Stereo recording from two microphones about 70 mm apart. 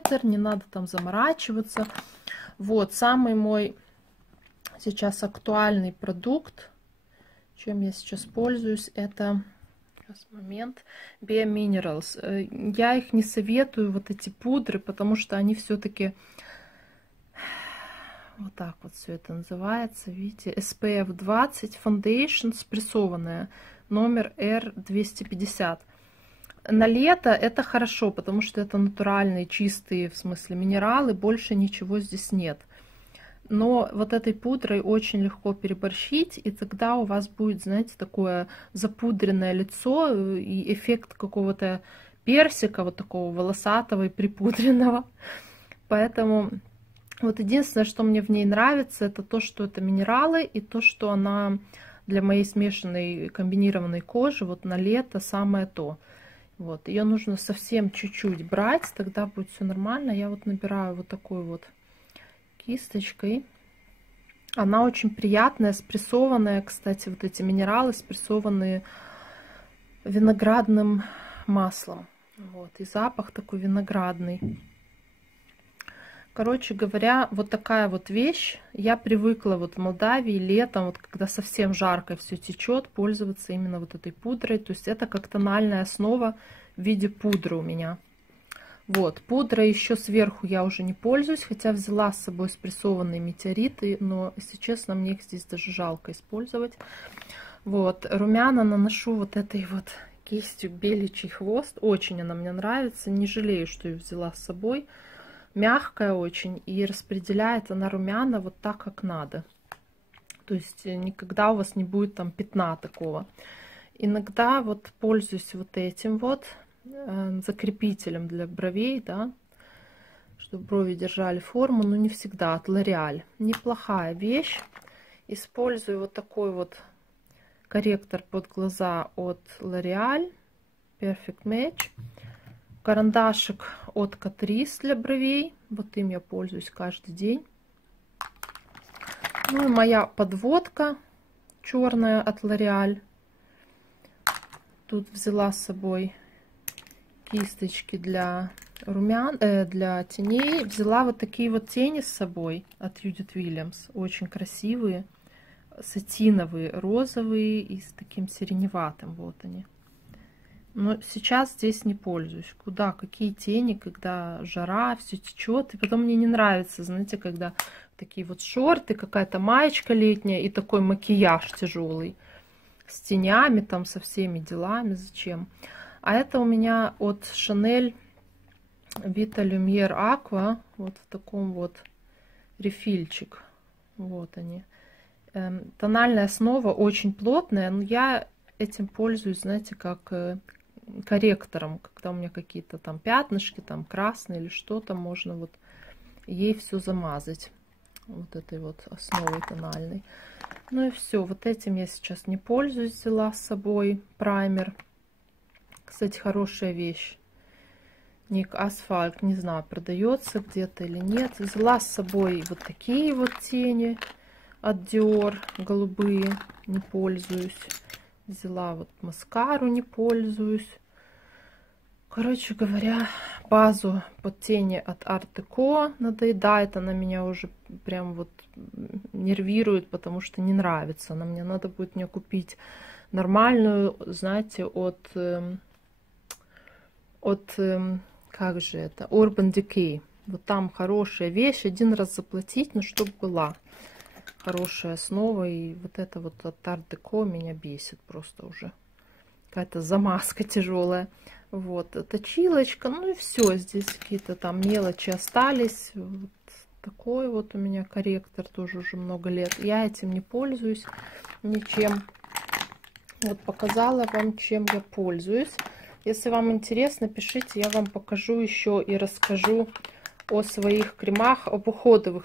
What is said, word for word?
не надо там заморачиваться. Вот, самый мой сейчас актуальный продукт, чем я сейчас пользуюсь, это... Сейчас, момент. Bio-Minerals. Я их не советую, вот эти пудры, потому что они все-таки... Вот так вот все это называется, видите, эс пи эф двадцать, Foundation спрессованная, номер эр двести пятьдесят. На лето это хорошо, потому что это натуральные, чистые, в смысле, минералы, больше ничего здесь нет. Но вот этой пудрой очень легко переборщить, и тогда у вас будет, знаете, такое запудренное лицо и эффект какого-то персика, вот такого волосатого и припудренного. Поэтому... Вот единственное, что мне в ней нравится, это то, что это минералы, и то, что она для моей смешанной комбинированной кожи вот на лето самое то. Вот, ее нужно совсем чуть-чуть брать, тогда будет все нормально. Я вот набираю вот такой вот кисточкой. Она очень приятная, спрессованная, кстати, вот эти минералы спрессованные виноградным маслом. Вот, и запах такой виноградный. Короче говоря, вот такая вот вещь. Я привыкла вот в Молдавии летом, вот когда совсем жарко все течет, пользоваться именно вот этой пудрой. То есть это как тональная основа в виде пудры у меня. Вот, пудра еще сверху я уже не пользуюсь, хотя взяла с собой спрессованные метеориты, но, если честно, мне их здесь даже жалко использовать. Вот, румяна наношу вот этой вот кистью Беличий хвост. Очень она мне нравится, не жалею, что ее взяла с собой. Мягкая очень, и распределяет она румяна вот так, как надо. То есть никогда у вас не будет там пятна такого. Иногда вот пользуюсь вот этим вот э, закрепителем для бровей, да, чтобы брови держали форму, но не всегда, от L'Oréal. Неплохая вещь. Использую вот такой вот корректор под глаза от L'Oréal Perfect Match. Карандашик от Catrice для бровей. Вот им я пользуюсь каждый день. Ну и моя подводка черная от L'Oréal. Тут взяла с собой кисточки для румян, э, для теней. Взяла вот такие вот тени с собой от Judith Williams. Очень красивые. Сатиновые, розовые и с таким сиреневатым. Вот они. Но сейчас здесь не пользуюсь. Куда, какие тени, когда жара, все течет. И потом мне не нравится, знаете, когда такие вот шорты, какая-то маечка летняя и такой макияж тяжелый. С тенями, там, со всеми делами. Зачем? А это у меня от Chanel Vita Lumiere Aqua. Вот в таком вот рефильчик. Вот они. Эм, тональная основа очень плотная, но я этим пользуюсь, знаете, как корректором, когда у меня какие-то там пятнышки, там красные или что-то, можно вот ей все замазать, вот этой вот основой тональной. Ну и все, вот этим я сейчас не пользуюсь, взяла с собой праймер. Кстати, хорошая вещь. Ник Асфальт, не знаю, продается где-то или нет. Взяла с собой вот такие вот тени от Dior, голубые, не пользуюсь. Взяла вот маскару, не пользуюсь. Короче говоря, базу под тени от Art Deco надоедает. Она меня уже прям вот нервирует, потому что не нравится. Она мне надо будет мне купить нормальную, знаете, от, от как же это, Urban Decay. Вот там хорошая вещь, один раз заплатить, но чтобы была хорошая основа. И вот это вот от Art Deco меня бесит просто уже. Какая-то замазка тяжелая. Вот, точилочка, ну и все. Здесь какие-то там мелочи остались. Вот такой вот у меня корректор тоже уже много лет. Я этим не пользуюсь ничем. Вот показала вам, чем я пользуюсь. Если вам интересно, пишите, я вам покажу еще и расскажу о своих кремах, об уходовых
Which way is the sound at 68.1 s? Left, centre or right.
Right.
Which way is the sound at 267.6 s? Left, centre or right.
Centre.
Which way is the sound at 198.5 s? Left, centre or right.
Right.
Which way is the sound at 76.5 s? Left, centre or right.
Right.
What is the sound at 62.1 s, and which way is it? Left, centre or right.
Whispering, right.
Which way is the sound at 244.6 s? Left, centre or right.
Right.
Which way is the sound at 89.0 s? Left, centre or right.
Right.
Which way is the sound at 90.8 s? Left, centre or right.
Right.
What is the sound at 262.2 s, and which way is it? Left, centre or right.
Crumpling, right.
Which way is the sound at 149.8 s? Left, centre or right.
Right.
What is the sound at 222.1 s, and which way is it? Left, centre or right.
Speech, right.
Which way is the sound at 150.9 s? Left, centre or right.
Right.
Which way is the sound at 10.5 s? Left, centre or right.
Centre.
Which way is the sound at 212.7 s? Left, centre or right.
Right.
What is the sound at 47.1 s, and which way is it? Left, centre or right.
Speech, right.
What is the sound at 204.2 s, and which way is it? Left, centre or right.
Speech, right.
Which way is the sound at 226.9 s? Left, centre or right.
Right.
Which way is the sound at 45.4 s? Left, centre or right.
Right.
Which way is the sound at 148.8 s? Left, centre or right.
Right.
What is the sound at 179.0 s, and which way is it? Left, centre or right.
Speech, right.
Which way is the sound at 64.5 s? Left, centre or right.
Right.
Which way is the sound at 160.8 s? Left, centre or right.
Right.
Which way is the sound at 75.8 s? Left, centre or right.
Right.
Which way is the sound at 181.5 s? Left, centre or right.
Right.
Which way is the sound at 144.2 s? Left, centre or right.
Right.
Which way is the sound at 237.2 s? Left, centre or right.
Right.